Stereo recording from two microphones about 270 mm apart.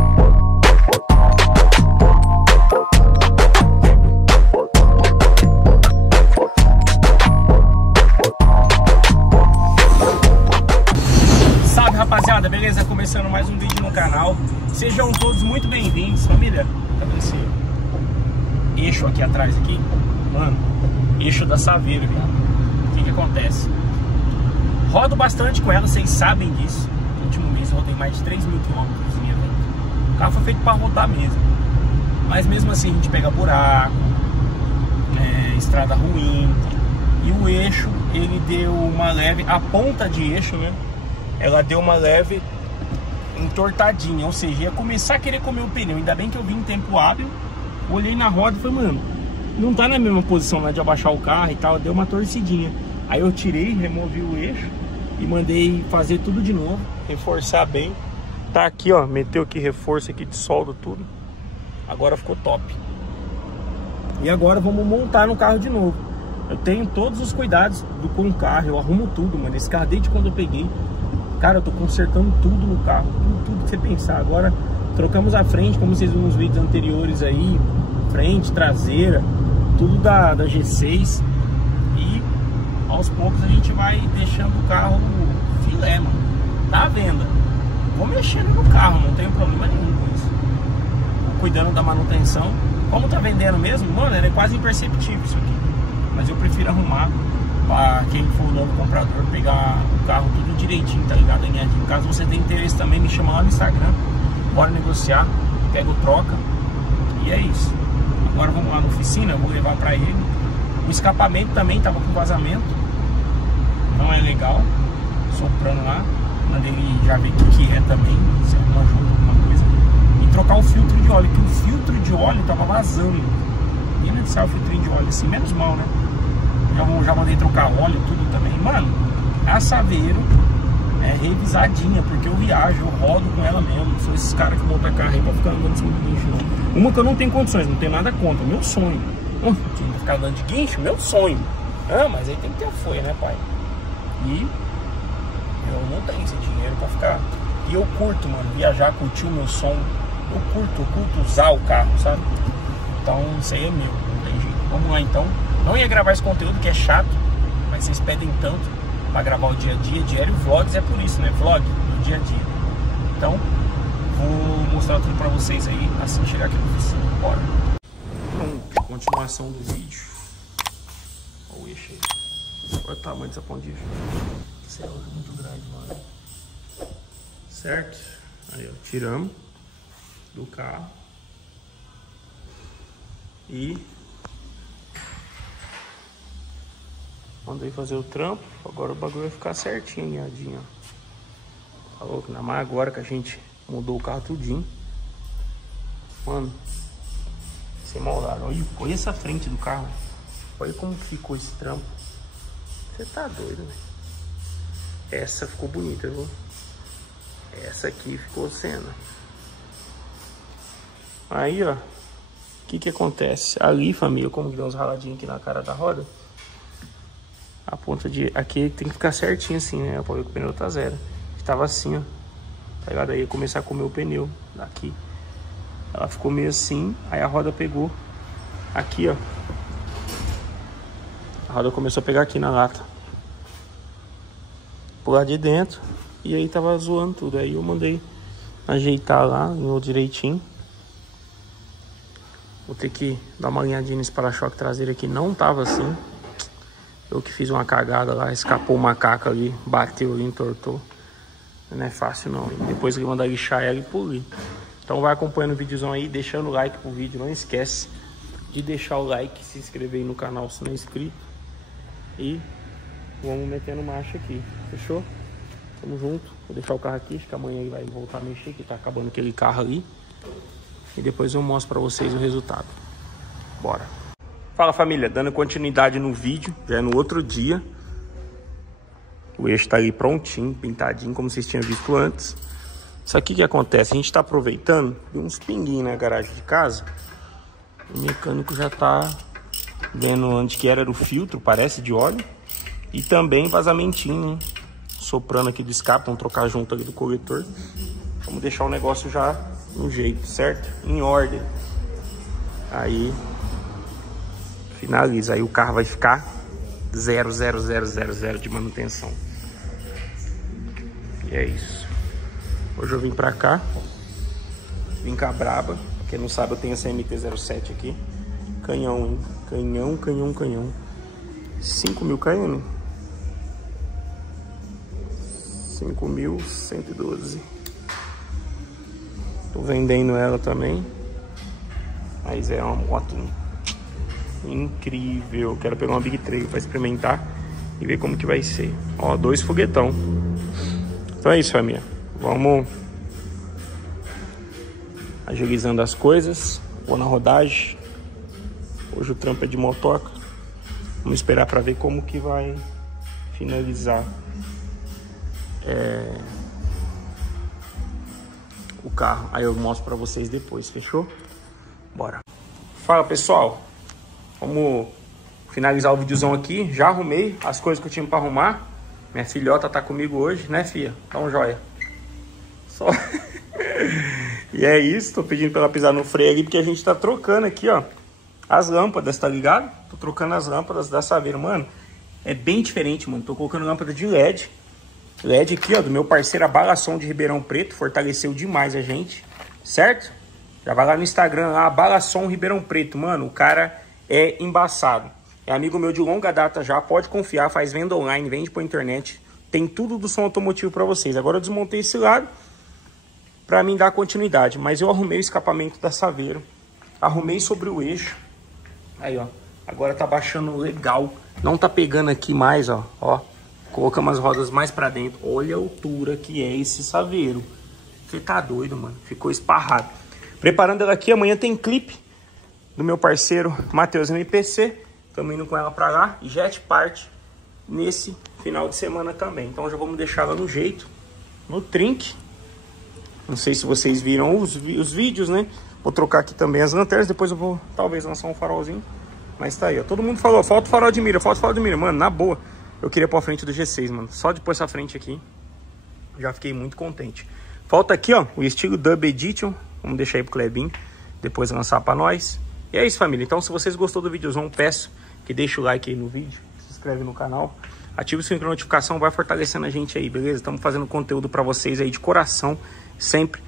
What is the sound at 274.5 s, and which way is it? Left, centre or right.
A man's voice, centre.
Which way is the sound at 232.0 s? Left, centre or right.
Centre.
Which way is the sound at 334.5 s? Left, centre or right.
Centre.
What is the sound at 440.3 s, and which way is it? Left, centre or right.
Speech, centre.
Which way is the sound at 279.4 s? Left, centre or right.
Centre.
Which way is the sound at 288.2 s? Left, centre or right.
Centre.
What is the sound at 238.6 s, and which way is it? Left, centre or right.
Speech, centre.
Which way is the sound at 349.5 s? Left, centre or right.
Right.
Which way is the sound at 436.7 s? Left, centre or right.
Centre.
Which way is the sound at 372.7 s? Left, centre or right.
Centre.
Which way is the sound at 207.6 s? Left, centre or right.
Centre.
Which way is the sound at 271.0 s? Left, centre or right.
Right.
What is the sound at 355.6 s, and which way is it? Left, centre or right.
A man's voice, centre.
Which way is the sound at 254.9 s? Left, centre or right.
Centre.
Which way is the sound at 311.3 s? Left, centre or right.
Centre.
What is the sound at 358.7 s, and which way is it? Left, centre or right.
A man's voice, centre.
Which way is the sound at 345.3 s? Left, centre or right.
Centre.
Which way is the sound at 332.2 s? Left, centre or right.
Centre.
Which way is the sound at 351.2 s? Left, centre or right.
Right.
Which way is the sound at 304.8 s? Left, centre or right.
Centre.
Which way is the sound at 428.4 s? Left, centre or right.
Centre.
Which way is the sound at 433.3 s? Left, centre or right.
Centre.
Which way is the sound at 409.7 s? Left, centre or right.
Centre.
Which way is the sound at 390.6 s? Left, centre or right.
Centre.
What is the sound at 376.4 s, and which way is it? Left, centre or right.
A man's voice, centre.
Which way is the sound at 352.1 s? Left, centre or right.
Right.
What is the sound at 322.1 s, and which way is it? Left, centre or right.
Speech, centre.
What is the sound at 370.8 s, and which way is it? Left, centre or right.
Speech, centre.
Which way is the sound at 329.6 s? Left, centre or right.
Centre.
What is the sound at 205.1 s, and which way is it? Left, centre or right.
Speech, centre.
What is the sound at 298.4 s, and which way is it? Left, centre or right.
Speech, centre.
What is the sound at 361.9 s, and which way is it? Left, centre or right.
A man's voice, centre.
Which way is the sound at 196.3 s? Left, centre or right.
Centre.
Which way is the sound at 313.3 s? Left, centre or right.
Right.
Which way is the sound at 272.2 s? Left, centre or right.
Centre.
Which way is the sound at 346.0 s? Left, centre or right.
Right.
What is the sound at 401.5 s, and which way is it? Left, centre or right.
Speech, centre.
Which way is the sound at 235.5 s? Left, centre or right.
Centre.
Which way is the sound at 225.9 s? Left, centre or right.
Centre.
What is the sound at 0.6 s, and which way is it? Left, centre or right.
Music, centre.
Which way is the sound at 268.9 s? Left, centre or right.
Right.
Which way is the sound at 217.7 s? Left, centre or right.
Centre.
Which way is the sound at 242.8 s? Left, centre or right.
Centre.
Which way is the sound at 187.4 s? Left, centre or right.
Centre.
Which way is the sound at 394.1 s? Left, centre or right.
Centre.